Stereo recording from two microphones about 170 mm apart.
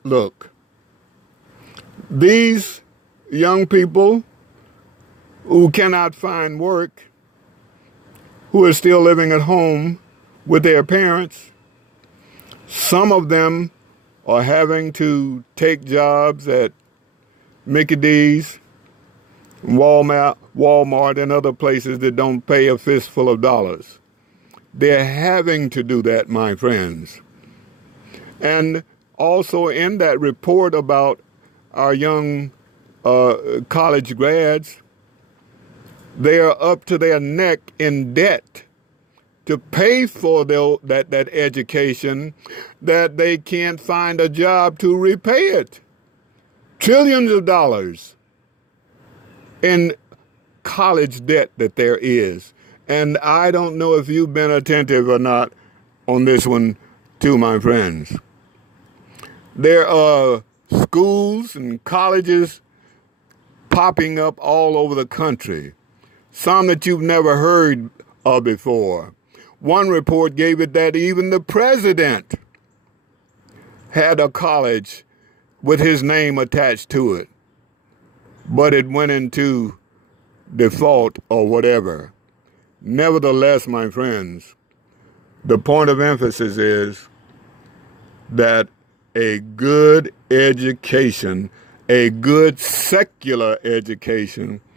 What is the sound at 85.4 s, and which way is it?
A man's voice, 40° right (ahead or behind).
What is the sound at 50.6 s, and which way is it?
Speech, 60° right (ahead or behind).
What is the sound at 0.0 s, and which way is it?
Speech, 45° right (ahead or behind).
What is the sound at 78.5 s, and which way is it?
A man's voice, 65° right (ahead or behind).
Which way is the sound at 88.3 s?
45° right (ahead or behind).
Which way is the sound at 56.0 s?
60° right (ahead or behind).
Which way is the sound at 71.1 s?
70° right (ahead or behind).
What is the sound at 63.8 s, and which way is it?
Speech, 60° right (ahead or behind).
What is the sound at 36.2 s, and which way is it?
A man's voice, 60° right (ahead or behind).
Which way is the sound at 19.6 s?
55° right (ahead or behind).